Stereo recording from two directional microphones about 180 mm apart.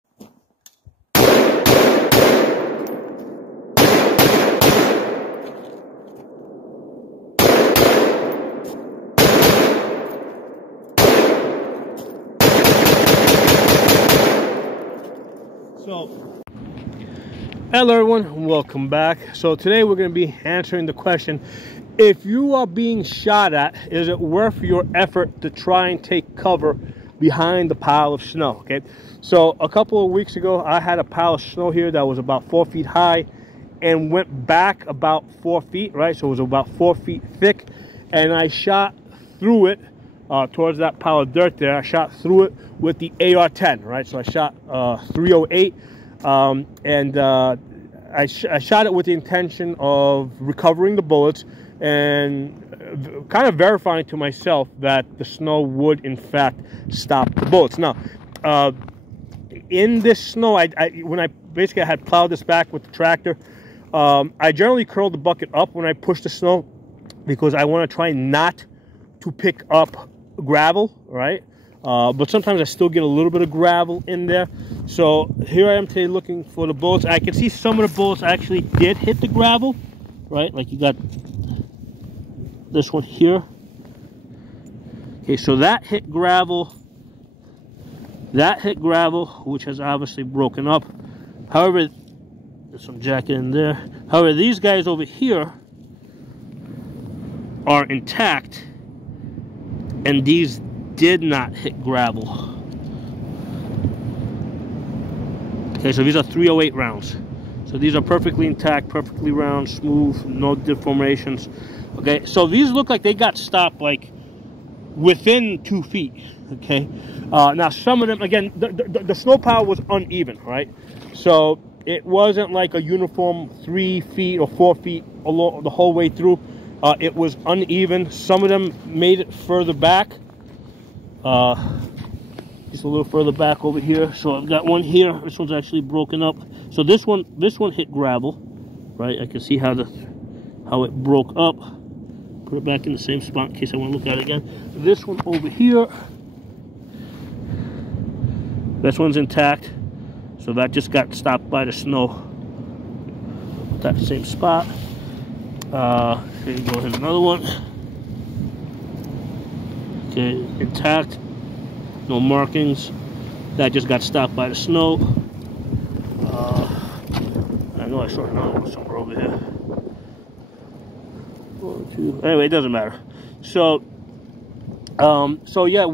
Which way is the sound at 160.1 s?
20° right (ahead or behind).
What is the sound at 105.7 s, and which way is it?
Speech, 20° right (ahead or behind).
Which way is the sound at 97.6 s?
10° right (ahead or behind).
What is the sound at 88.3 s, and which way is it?
Speech, 25° right (ahead or behind).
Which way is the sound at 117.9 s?
Centre (ahead or behind).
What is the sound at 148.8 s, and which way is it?
Speech, 15° right (ahead or behind).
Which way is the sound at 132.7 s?
25° right (ahead or behind).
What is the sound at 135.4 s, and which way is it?
Speech, 30° right (ahead or behind).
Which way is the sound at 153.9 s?
20° right (ahead or behind).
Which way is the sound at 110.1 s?
15° right (ahead or behind).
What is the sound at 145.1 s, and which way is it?
Speech, 5° right (ahead or behind).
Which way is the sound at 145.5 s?
20° right (ahead or behind).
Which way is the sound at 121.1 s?
25° right (ahead or behind).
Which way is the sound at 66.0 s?
20° right (ahead or behind).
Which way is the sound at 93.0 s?
30° right (ahead or behind).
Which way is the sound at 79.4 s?
45° right (ahead or behind).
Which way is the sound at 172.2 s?
15° right (ahead or behind).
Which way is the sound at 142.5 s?
45° right (ahead or behind).